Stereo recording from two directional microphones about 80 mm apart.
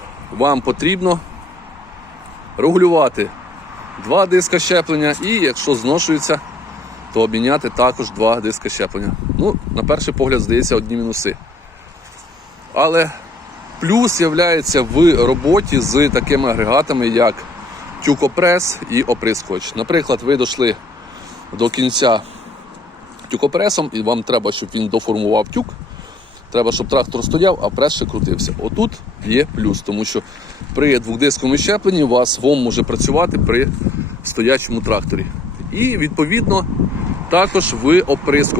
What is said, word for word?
вам потрібно регулювати два диска щеплення, і якщо зношується, то обміняти також два диска щеплення. Ну, на перший погляд, здається, одні мінуси. Але плюс є в роботі з такими агрегатами, як тюкопрес і оприскувач. Наприклад, ви дійшли до кінця тюкопресом, і вам треба, щоб він доформував тюк. Треба, щоб трактор стояв, а прес ще крутився. Отут є плюс, тому що при двохдисковому щепленні у вас ВОМ може працювати при стоячому тракторі. І, відповідно, також в оприскувачі.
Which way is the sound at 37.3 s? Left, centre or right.
Centre.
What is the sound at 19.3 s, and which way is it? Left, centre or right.
Speech, right.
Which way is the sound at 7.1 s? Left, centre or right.
Right.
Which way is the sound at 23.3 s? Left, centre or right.
Right.